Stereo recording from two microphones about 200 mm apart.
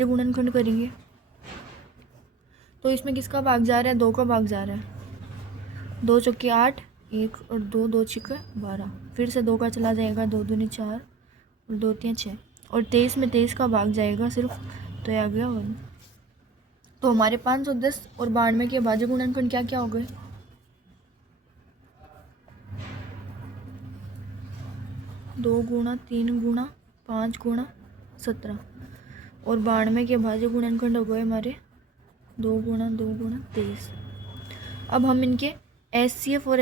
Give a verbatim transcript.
गुणनखंड करेंगे तो इसमें किसका भाग जा रहा है, दो का भाग जा रहा है। दो चौके आठ, एक और दो, दो छिक्के बारह, फिर से दो का चला जाएगा, दो दूनी चार और दो तीन छः, और तेईस में तेईस का भाग जाएगा सिर्फ, तो ये आ गया वन। तो हमारे पाँच सौ दस और बानवे के भाज्य गुणनखंड क्या क्या हो गए, दो गुणा तीन गुणा पाँच गुणा सत्रह, और बानवे के भाज्य गुणनखंड हो गए हमारे दो गुणा दो गुणा तेईस। अब हम इनके एच सी एफ और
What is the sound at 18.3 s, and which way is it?
A woman's voice, 20° right (ahead or behind).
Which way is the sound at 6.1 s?
35° right (ahead or behind).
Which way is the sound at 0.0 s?
35° right (ahead or behind).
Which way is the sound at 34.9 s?
30° right (ahead or behind).